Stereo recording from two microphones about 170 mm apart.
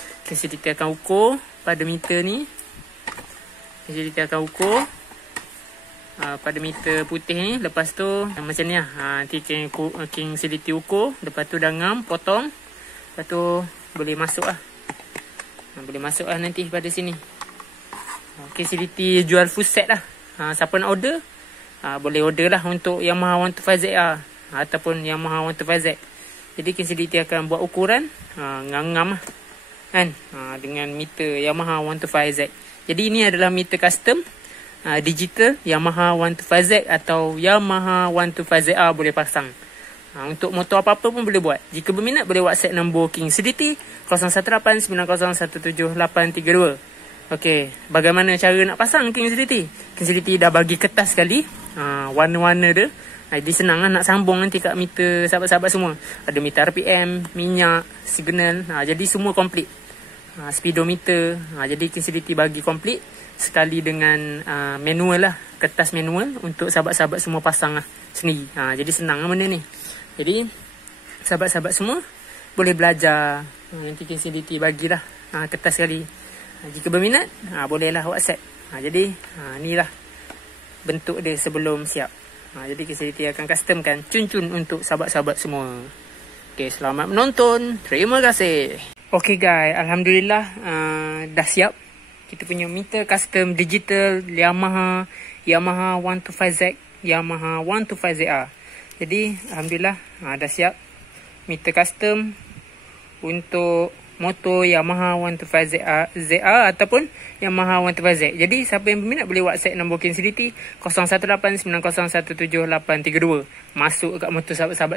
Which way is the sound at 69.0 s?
10° left (ahead or behind).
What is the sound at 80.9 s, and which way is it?
Speech, 10° left (ahead or behind).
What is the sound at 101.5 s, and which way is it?
Speech, 5° left (ahead or behind).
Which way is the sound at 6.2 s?
5° left (ahead or behind).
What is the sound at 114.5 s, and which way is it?
Speech, 5° left (ahead or behind).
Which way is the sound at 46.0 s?
15° left (ahead or behind).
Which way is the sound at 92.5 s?
15° left (ahead or behind).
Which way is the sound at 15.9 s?
5° left (ahead or behind).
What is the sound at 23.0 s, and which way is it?
Speech, 5° left (ahead or behind).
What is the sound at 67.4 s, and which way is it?
Speech, 20° left (ahead or behind).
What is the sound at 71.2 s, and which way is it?
Speech, 15° left (ahead or behind).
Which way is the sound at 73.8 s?
30° left (ahead or behind).